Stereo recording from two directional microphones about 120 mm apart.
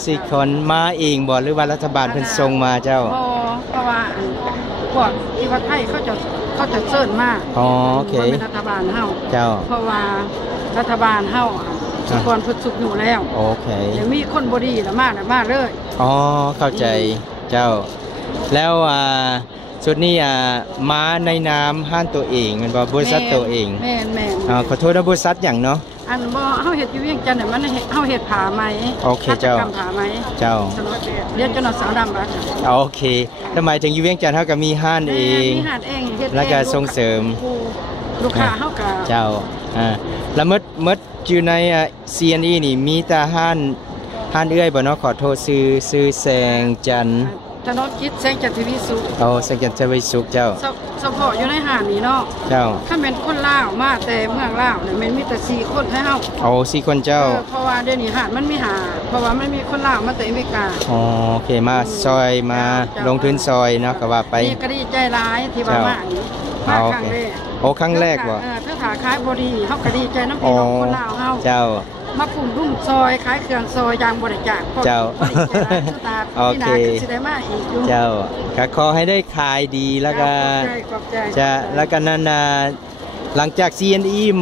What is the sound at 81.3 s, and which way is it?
Speech, 15° left (ahead or behind).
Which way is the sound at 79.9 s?
40° left (ahead or behind).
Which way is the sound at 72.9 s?
15° right (ahead or behind).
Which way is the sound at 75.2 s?
15° left (ahead or behind).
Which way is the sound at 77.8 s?
15° left (ahead or behind).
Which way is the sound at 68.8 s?
15° right (ahead or behind).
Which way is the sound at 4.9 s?
15° right (ahead or behind).